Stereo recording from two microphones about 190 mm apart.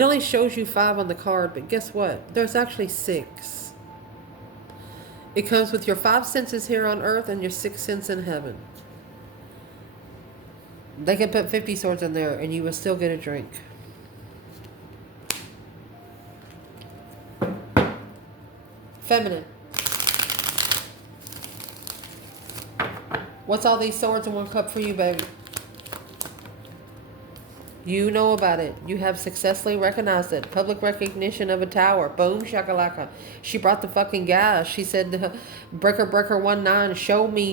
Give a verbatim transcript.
It only shows you five on the card, but guess what? There's actually six. It comes with your five senses here on earth and your sixth sense in heaven. They can put fifty swords in there and you will still get a drink. Feminine. What's all these swords in one cup for you, baby? You know about it. You have successfully recognized it. Public recognition of a tower. Boom, shakalaka. She brought the fucking gas. She said, breaker, breaker, one nine, show me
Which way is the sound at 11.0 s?
50° right (ahead or behind).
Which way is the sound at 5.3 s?
50° right (ahead or behind).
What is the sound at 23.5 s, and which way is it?
A woman's voice, 50° right (ahead or behind).